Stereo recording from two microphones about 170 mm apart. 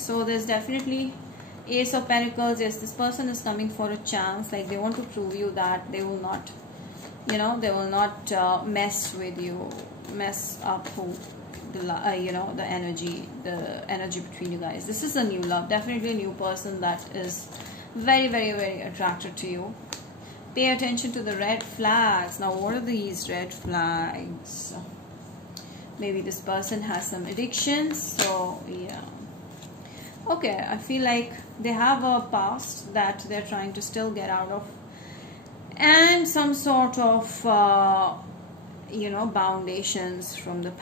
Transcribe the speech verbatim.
So there's definitely Ace of Pentacles. Yes, this person is coming for a chance. Like they want to prove you that they will not, you know, they will not uh, mess with you, mess up who, the, uh, you know, the energy, the energy between you guys. This is a new love. Definitely a new person that is very, very, very attracted to you. Pay attention to the red flags. Now, what are these red flags? Maybe this person has some addictions. So, yeah. Okay, I feel like they have a past that they're trying to still get out of. And some sort of, uh, you know, foundations from the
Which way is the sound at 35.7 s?
55° left (ahead or behind).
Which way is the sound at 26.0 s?
55° left (ahead or behind).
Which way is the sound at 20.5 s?
55° left (ahead or behind).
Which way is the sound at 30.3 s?
55° left (ahead or behind).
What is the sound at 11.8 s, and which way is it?
A woman's voice, 55° left (ahead or behind).